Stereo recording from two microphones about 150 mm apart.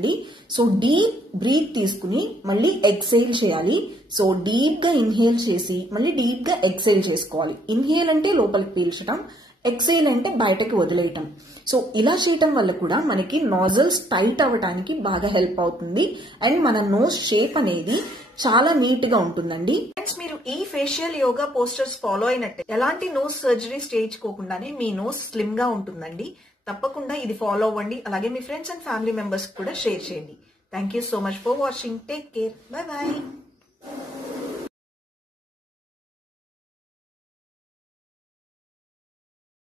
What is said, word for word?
So deep breath తీసుకుని మళ్ళీ exhale చేయాలి. సో డీప్ గా ఇన్హేల్ చేసి మళ్ళీ డీప్ గా ఎక్సేల్ చేసుకోవాలి. ఇన్హేల్ అంటే లోపలికి పీల్చడం, ఎక్సేల్ అంటే బయటకి వదిలేయటం. సో ఇలా చేయటం వల్ల కూడా మనకి నాజల్స్ టైట్ అవ్వడానికి బాగా హెల్ప్ అవుతుంది అండ్ మన నోస్ షేప్ అనేది చాలా నీట్ గా ఉంటుందండి. ఫ్రెండ్స్, మీరు ఈ ఫేషియల్ యోగా పోస్టర్స్ ఫాలో అయినట్టే ఎలాంటి నోస్ సర్జరీ స్టేజ్ కోకుండానే మీ నోస్ స్లిమ్ గా ఉంటుందండి. తప్పకుండా ఇది ఫాలో అవ్వండి. అలాగే మీ ఫ్రెండ్స్ అండ్ ఫ్యామిలీ మెంబర్స్ కూడా షేర్ చేయండి. Thank you so much for watching. Take care. Bye bye.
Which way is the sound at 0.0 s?
30° right (ahead or behind).